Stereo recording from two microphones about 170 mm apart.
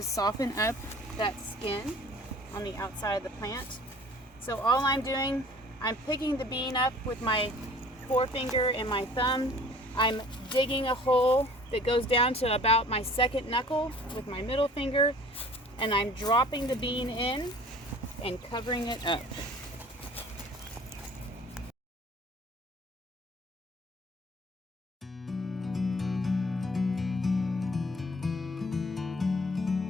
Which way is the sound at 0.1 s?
20° left (ahead or behind).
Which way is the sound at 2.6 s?
20° left (ahead or behind).